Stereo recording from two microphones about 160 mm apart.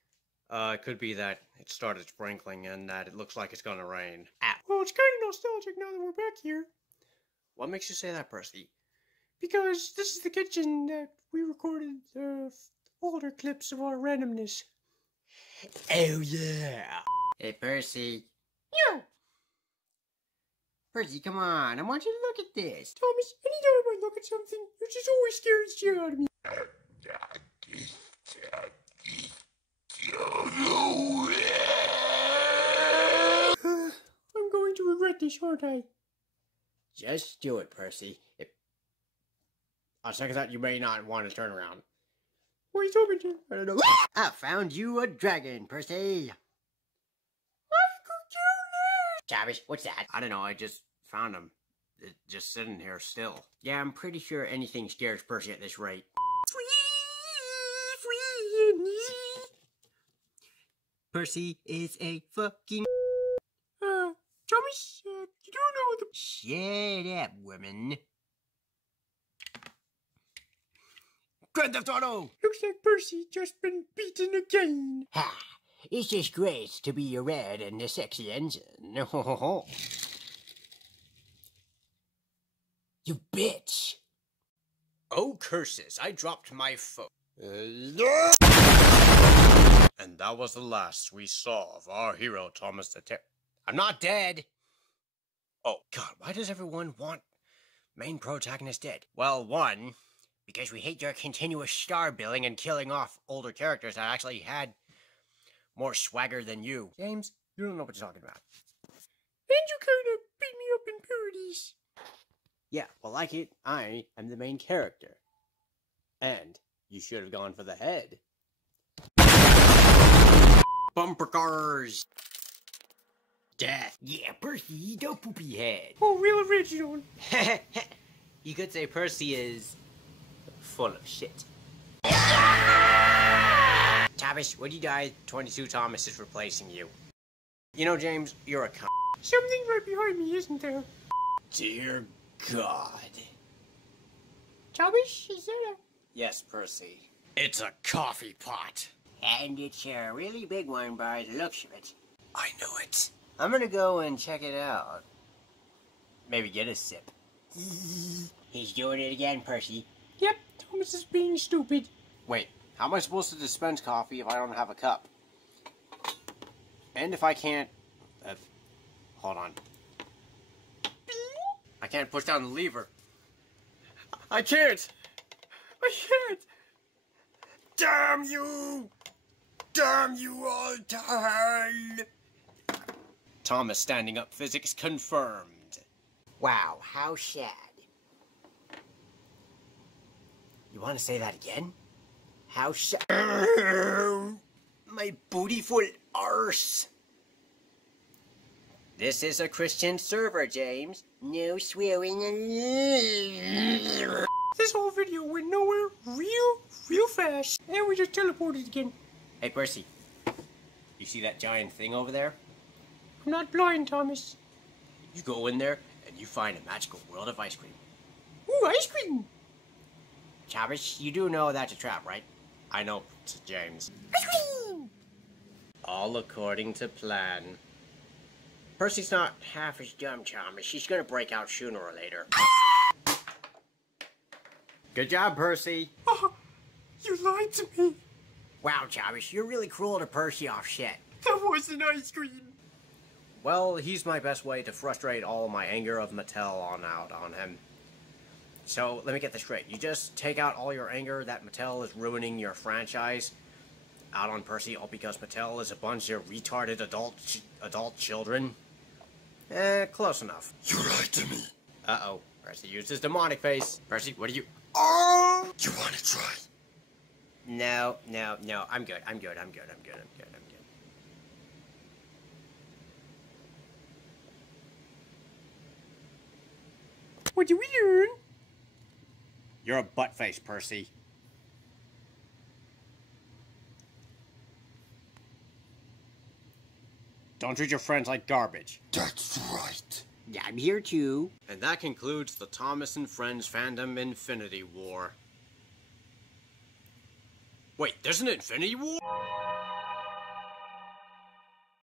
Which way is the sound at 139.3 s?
Centre (ahead or behind).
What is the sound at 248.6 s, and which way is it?
Speech, 15° left (ahead or behind).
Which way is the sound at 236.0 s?
10° right (ahead or behind).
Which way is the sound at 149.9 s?
20° left (ahead or behind).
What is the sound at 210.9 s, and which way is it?
Speech, 35° right (ahead or behind).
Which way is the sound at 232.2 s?
Centre (ahead or behind).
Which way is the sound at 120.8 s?
Centre (ahead or behind).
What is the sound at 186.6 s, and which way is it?
Speech, 30° right (ahead or behind).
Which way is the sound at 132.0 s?
Centre (ahead or behind).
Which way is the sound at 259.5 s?
15° left (ahead or behind).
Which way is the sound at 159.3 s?
40° right (ahead or behind).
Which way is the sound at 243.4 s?
15° left (ahead or behind).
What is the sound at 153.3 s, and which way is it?
Speech, 10° left (ahead or behind).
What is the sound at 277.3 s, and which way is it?
Speech, centre (ahead or behind).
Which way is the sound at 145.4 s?
25° right (ahead or behind).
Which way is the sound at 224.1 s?
15° right (ahead or behind).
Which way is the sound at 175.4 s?
10° right (ahead or behind).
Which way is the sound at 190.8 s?
30° right (ahead or behind).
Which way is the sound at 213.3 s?
Centre (ahead or behind).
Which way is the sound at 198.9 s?
5° right (ahead or behind).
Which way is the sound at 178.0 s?
10° right (ahead or behind).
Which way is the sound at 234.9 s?
15° left (ahead or behind).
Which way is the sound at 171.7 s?
10° right (ahead or behind).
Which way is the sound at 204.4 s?
5° left (ahead or behind).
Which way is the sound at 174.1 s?
10° right (ahead or behind).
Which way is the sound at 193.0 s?
5° right (ahead or behind).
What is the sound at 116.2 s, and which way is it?
Speech, 20° left (ahead or behind).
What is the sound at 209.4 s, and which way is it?
Speech, centre (ahead or behind).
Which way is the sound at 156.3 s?
10° left (ahead or behind).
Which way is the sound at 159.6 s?
65° right (ahead or behind).